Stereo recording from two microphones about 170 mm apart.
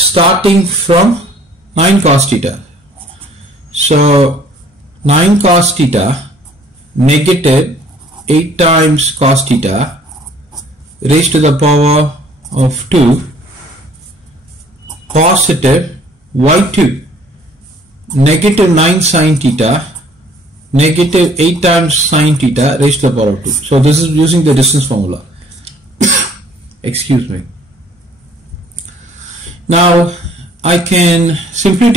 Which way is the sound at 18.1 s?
40° right (ahead or behind).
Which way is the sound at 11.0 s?
40° right (ahead or behind).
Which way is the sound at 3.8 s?
40° right (ahead or behind).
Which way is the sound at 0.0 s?
35° right (ahead or behind).